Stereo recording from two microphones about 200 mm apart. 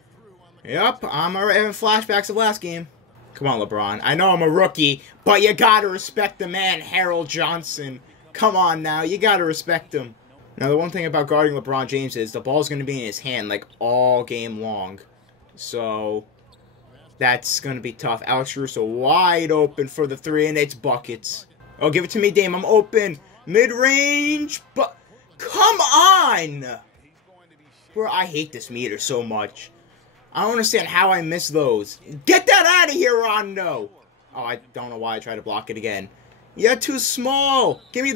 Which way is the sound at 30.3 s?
45° right (ahead or behind).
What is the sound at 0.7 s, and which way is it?
Speech, 45° right (ahead or behind).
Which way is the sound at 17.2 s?
45° right (ahead or behind).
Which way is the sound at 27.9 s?
45° right (ahead or behind).